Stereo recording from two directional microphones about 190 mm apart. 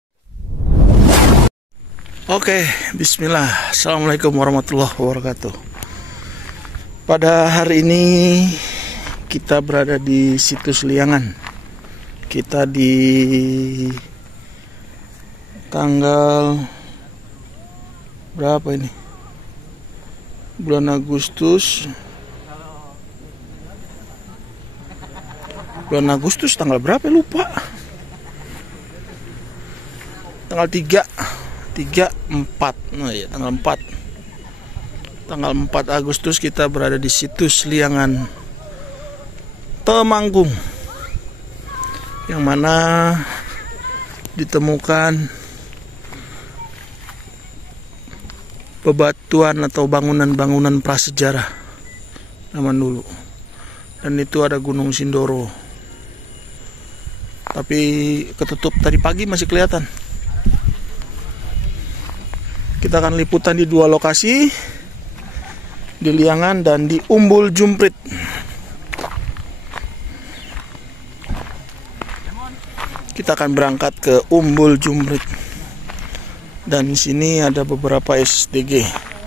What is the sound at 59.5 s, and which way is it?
Speech, centre (ahead or behind).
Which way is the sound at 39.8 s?
5° right (ahead or behind).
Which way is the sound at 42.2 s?
5° right (ahead or behind).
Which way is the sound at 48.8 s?
10° right (ahead or behind).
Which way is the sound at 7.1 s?
20° right (ahead or behind).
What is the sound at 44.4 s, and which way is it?
Speech, 20° right (ahead or behind).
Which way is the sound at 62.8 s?
20° right (ahead or behind).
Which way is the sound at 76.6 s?
15° right (ahead or behind).